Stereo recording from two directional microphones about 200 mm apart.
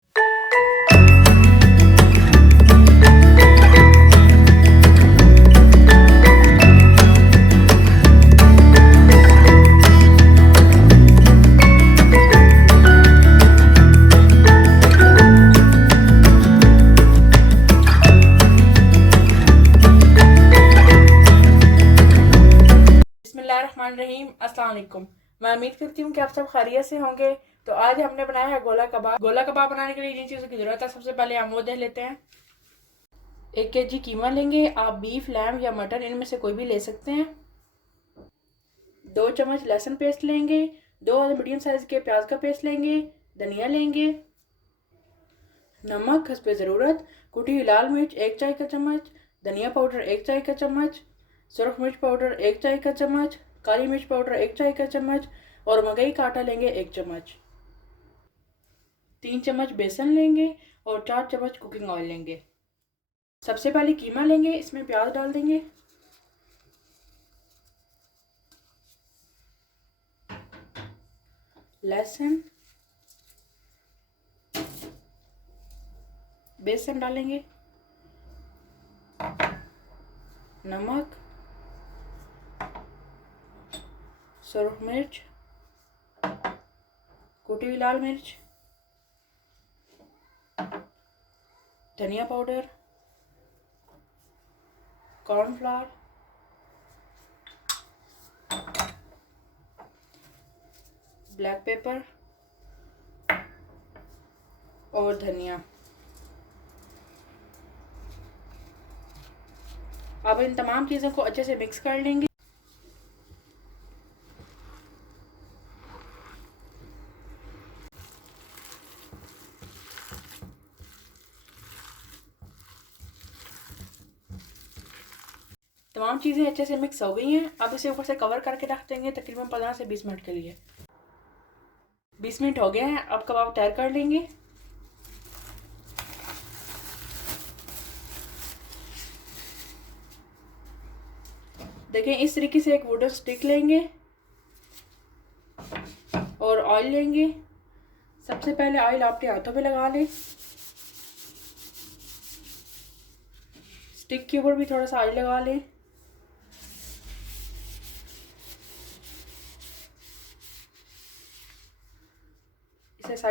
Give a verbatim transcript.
बिस्मिल्लाहिर्रहमानिर्रहीम, अस्सलाम वालेकुम। मैं उम्मीद करती हूँ कि आप सब खैरियत से होंगे। तो आज हमने बनाया है गोला कबाब। गोला कबाब बनाने के लिए जिन चीज़ों की ज़रूरत है सबसे पहले हम वो देख लेते हैं। एक के जी कीमा लेंगे, आप बीफ, लैम या मटन इनमें से कोई भी ले सकते हैं। दो चम्मच लहसुन पेस्ट लेंगे, दो मीडियम साइज़ के प्याज का पेस्ट लेंगे, धनिया लेंगे, नमक हस्बे ज़रूरत, कुटी हुई लाल मिर्च एक चाय का चम्मच, धनिया पाउडर एक चाय का चम्मच, सुरख मिर्च पाउडर एक चाय का चम्मच, काली मिर्च पाउडर एक चाय का चम्मच और मकई का आटा लेंगे एक चम्मच। तीन चम्मच बेसन लेंगे और चार चम्मच कुकिंग ऑयल लेंगे। सबसे पहले कीमा लेंगे, इसमें प्याज डाल देंगे, लहसुन, बेसन डालेंगे, नमक, सुरख मिर्च, कुटी हुई लाल मिर्च, धनिया पाउडर, कॉर्नफ्लावर, ब्लैक पेपर और धनिया। अब इन तमाम चीज़ों को अच्छे से मिक्स कर लेंगे। तमाम चीज़ें अच्छे से मिक्स हो गई हैं। अब इसे ऊपर से कवर करके रख देंगे तकरीबन पंद्रह से बीस मिनट के लिए। बीस मिनट हो गए हैं, अब कबाब तैयार कर लेंगे। देखें, इस तरीके से एक वुडन स्टिक लेंगे और ऑयल लेंगे। सबसे पहले ऑयल अपने हाथों पे लगा लें, स्टिक के ऊपर भी थोड़ा सा ऑयल लगा लें। इसे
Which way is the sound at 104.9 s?
40° left (ahead or behind).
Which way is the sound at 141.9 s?
40° left (ahead or behind).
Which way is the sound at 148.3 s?
45° left (ahead or behind).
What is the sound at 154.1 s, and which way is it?
A woman's voice, 40° left (ahead or behind).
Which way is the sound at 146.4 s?
40° left (ahead or behind).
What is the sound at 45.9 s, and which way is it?
Speech, 40° left (ahead or behind).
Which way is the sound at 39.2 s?
40° left (ahead or behind).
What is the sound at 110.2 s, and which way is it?
A woman's voice, 40° left (ahead or behind).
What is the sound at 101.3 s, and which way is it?
A woman's voice, 40° left (ahead or behind).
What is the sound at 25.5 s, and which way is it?
Speech, 30° left (ahead or behind).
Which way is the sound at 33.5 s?
25° left (ahead or behind).